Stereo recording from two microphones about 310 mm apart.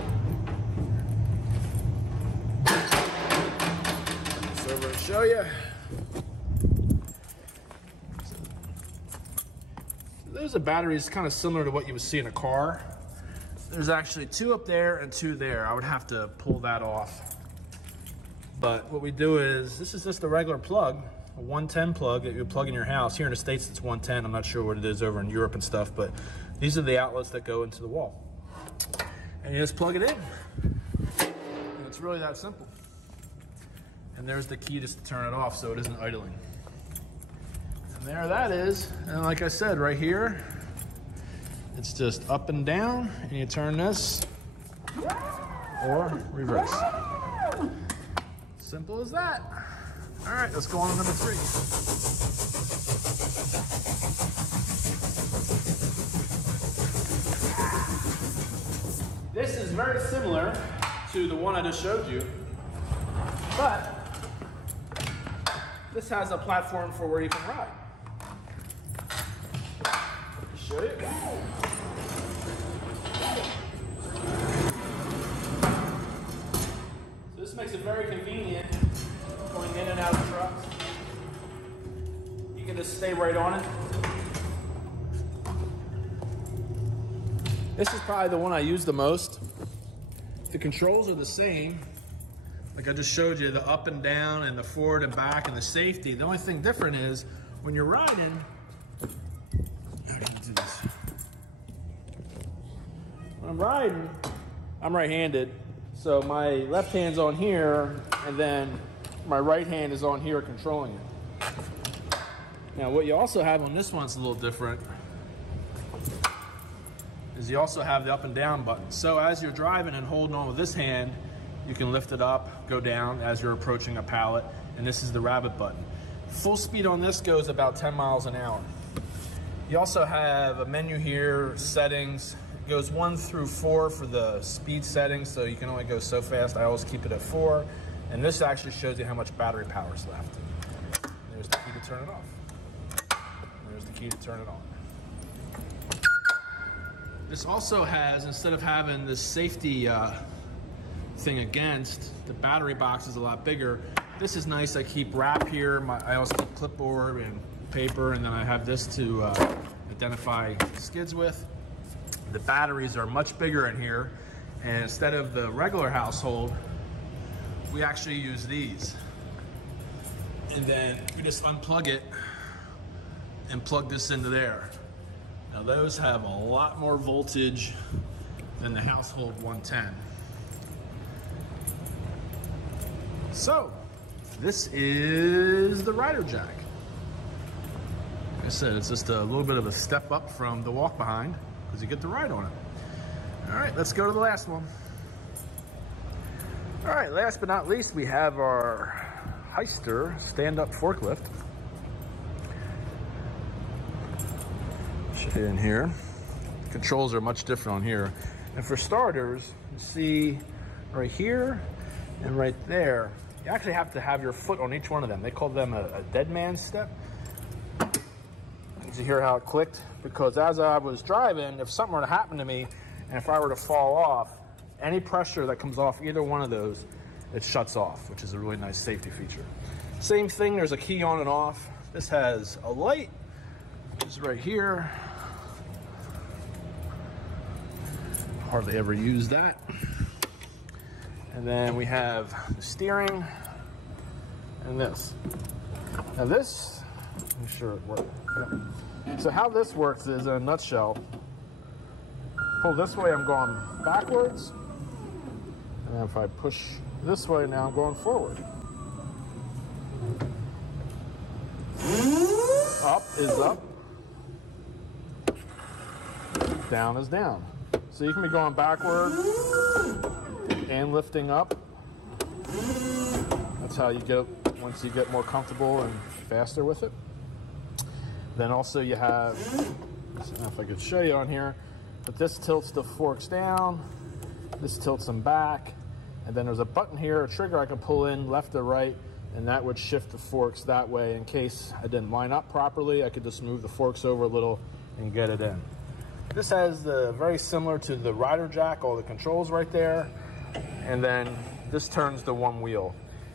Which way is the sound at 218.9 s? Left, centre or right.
Centre.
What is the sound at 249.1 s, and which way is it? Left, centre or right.
Speech, centre.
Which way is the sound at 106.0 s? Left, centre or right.
Centre.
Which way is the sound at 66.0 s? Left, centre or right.
Centre.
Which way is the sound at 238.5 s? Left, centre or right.
Right.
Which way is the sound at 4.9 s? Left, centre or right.
Centre.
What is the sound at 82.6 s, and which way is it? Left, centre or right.
Clip-clop, centre.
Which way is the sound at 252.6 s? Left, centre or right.
Centre.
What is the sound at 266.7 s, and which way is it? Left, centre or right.
Speech, centre.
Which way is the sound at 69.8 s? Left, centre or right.
Centre.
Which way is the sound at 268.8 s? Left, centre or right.
Centre.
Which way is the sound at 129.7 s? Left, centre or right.
Centre.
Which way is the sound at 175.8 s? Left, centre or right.
Right.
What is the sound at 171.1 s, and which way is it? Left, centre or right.
A man's voice, right.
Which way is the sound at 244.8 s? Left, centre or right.
Centre.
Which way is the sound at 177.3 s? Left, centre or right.
Right.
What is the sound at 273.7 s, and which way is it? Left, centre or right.
Speech, centre.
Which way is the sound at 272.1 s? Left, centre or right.
Centre.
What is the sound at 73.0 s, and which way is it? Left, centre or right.
Mechanisms, centre.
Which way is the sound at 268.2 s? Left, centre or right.
Centre.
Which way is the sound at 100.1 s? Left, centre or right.
Right.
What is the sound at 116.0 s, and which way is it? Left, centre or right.
Chop, centre.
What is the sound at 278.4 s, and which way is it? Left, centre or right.
Speech, centre.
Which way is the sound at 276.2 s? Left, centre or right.
Centre.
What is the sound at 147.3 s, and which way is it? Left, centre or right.
Speech, centre.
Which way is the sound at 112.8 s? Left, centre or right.
Right.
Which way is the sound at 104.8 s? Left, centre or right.
Right.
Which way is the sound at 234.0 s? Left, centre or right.
Centre.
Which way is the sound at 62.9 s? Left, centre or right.
Centre.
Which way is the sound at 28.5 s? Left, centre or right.
Centre.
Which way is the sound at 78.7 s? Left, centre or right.
Centre.